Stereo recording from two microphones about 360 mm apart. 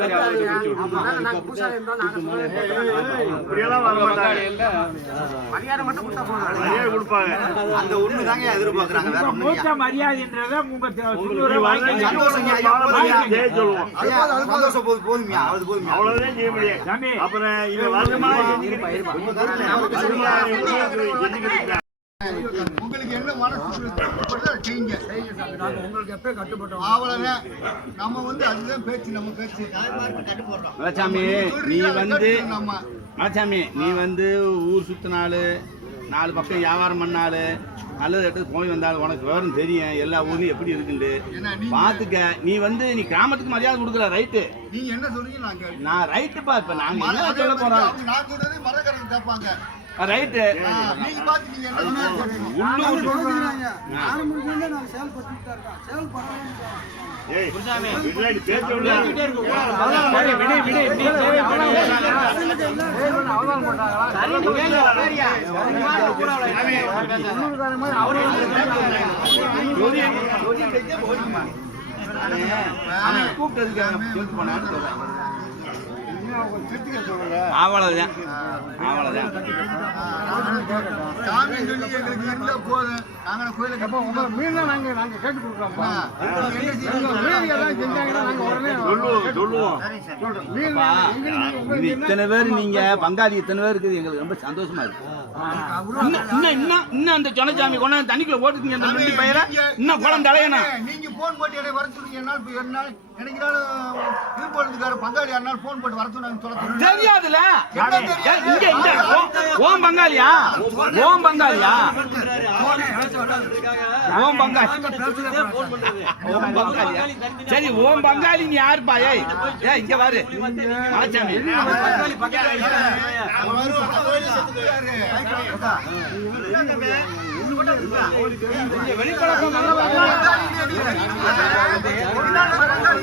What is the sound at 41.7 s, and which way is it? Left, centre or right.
A man's voice, right.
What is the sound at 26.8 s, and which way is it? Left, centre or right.
A man's voice, centre.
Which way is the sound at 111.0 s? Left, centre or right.
Centre.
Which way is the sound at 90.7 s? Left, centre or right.
Right.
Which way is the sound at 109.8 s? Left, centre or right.
Centre.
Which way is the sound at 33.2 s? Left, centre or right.
Right.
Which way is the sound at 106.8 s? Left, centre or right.
Right.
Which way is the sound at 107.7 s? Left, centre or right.
Centre.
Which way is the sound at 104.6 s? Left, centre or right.
Centre.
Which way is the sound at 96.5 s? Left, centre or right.
Centre.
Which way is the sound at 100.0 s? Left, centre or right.
Right.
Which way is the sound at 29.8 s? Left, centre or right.
Left.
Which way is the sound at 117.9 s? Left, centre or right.
Right.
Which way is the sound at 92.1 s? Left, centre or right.
Centre.